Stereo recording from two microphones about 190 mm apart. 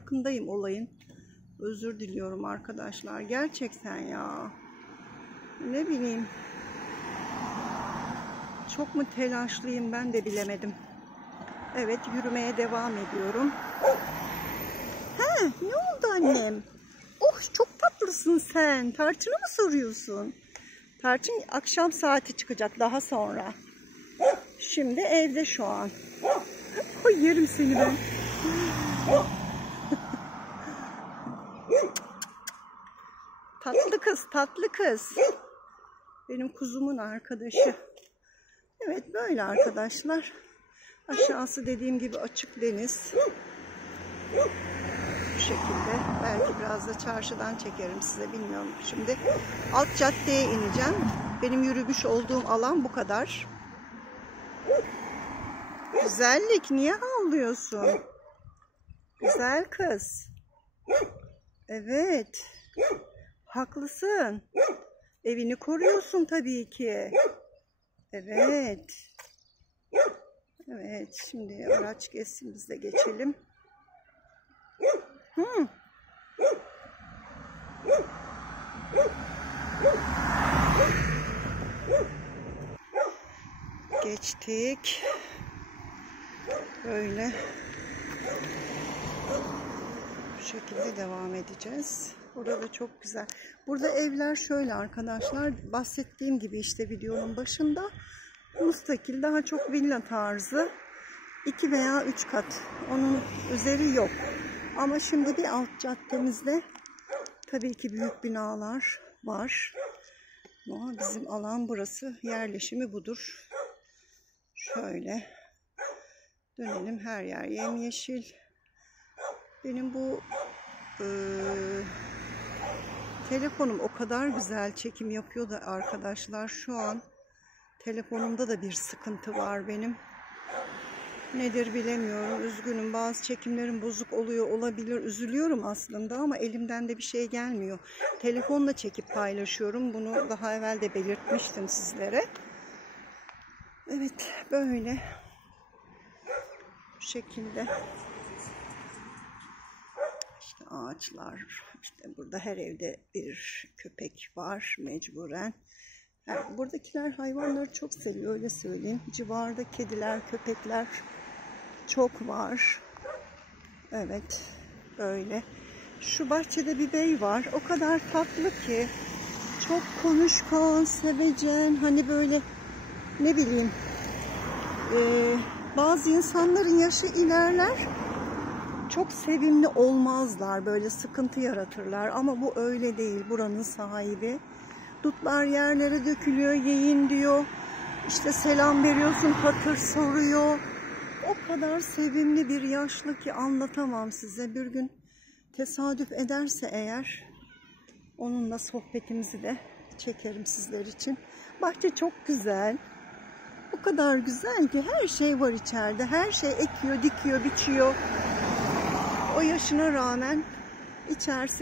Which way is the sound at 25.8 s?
60° left (ahead or behind).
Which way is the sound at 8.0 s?
25° right (ahead or behind).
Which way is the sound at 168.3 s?
55° left (ahead or behind).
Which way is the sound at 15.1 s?
15° left (ahead or behind).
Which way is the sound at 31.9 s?
20° left (ahead or behind).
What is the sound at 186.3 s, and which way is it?
Speech, 10° left (ahead or behind).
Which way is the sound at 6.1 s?
60° left (ahead or behind).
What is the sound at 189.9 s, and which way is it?
Music, 60° left (ahead or behind).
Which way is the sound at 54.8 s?
45° right (ahead or behind).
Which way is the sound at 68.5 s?
15° left (ahead or behind).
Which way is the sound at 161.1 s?
55° left (ahead or behind).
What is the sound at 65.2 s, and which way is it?
Speech, 10° left (ahead or behind).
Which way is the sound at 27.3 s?
65° left (ahead or behind).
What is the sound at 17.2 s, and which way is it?
Speech, 25° left (ahead or behind).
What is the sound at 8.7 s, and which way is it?
Speech, 10° left (ahead or behind).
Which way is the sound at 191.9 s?
20° left (ahead or behind).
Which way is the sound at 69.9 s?
60° right (ahead or behind).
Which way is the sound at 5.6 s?
60° left (ahead or behind).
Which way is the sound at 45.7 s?
15° left (ahead or behind).